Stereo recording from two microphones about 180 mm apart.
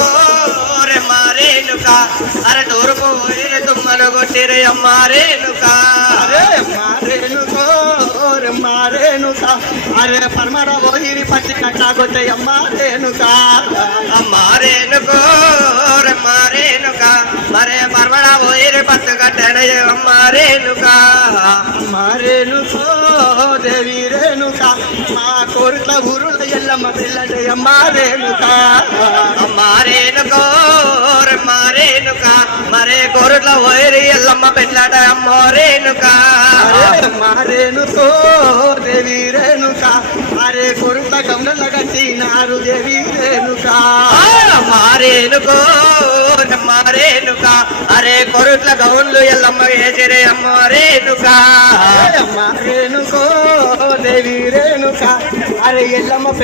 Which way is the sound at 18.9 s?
55° left (ahead or behind).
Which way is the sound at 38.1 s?
55° left (ahead or behind).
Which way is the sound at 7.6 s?
50° left (ahead or behind).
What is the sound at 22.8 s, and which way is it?
Music, 55° left (ahead or behind).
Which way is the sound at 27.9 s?
50° left (ahead or behind).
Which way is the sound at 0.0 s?
40° left (ahead or behind).